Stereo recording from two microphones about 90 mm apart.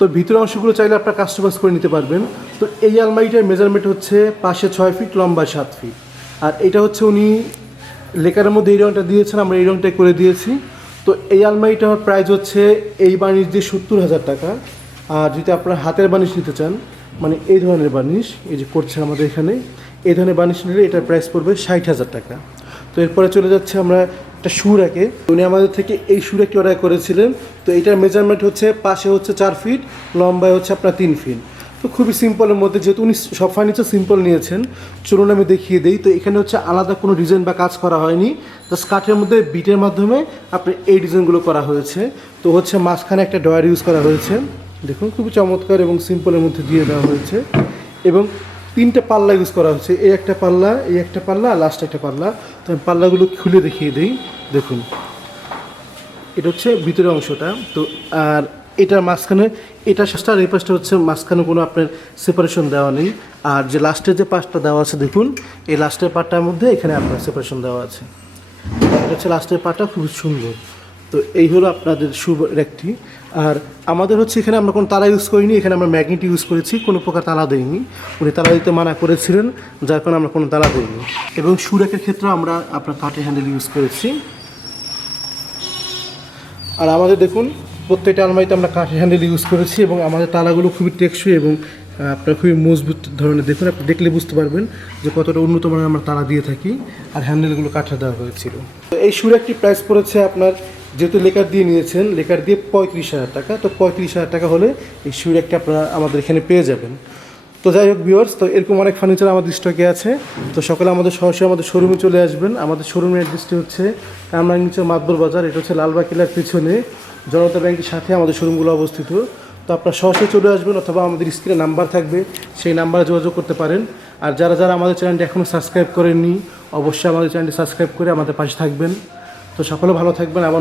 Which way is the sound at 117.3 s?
15° left (ahead or behind).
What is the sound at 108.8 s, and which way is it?
A man's voice, 15° right (ahead or behind).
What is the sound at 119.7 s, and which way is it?
A man's voice, 5° right (ahead or behind).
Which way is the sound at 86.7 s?
Centre (ahead or behind).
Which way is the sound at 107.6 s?
10° right (ahead or behind).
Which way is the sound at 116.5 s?
25° left (ahead or behind).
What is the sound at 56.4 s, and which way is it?
Speech, 5° right (ahead or behind).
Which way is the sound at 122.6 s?
Centre (ahead or behind).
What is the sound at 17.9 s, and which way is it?
A man's voice, 5° right (ahead or behind).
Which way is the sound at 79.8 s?
10° left (ahead or behind).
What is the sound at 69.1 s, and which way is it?
Speech, centre (ahead or behind).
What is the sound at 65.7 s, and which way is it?
Speech, 5° left (ahead or behind).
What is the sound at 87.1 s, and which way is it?
A man's voice, 5° left (ahead or behind).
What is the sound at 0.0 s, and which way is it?
A man's voice, 5° right (ahead or behind).